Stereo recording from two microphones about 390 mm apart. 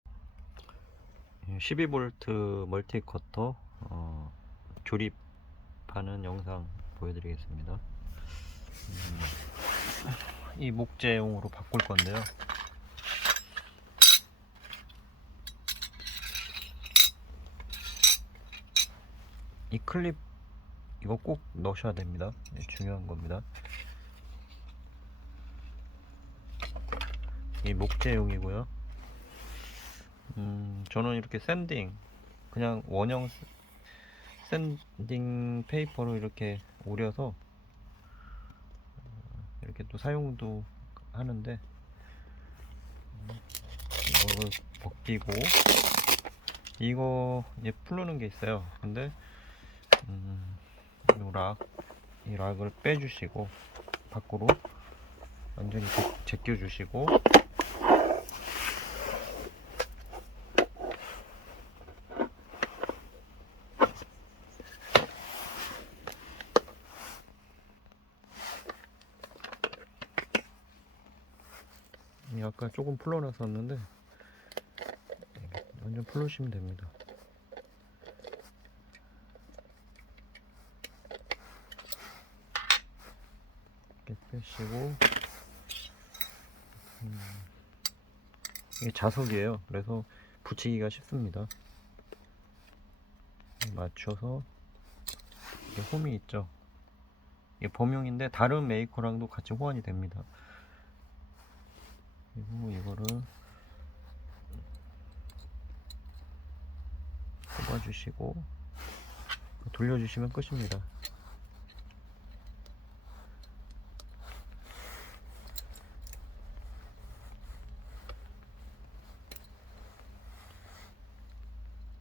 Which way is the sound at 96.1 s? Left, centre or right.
Centre.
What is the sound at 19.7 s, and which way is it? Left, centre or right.
Speech, centre.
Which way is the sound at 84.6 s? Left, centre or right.
Centre.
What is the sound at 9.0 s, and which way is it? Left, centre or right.
Sawing, centre.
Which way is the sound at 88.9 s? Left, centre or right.
Centre.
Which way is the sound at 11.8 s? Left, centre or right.
Centre.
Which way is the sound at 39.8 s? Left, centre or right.
Centre.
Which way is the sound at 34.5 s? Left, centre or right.
Centre.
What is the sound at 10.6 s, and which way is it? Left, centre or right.
Speech, centre.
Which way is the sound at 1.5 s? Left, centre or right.
Centre.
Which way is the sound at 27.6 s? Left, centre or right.
Centre.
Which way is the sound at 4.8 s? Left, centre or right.
Centre.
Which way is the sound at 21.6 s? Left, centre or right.
Centre.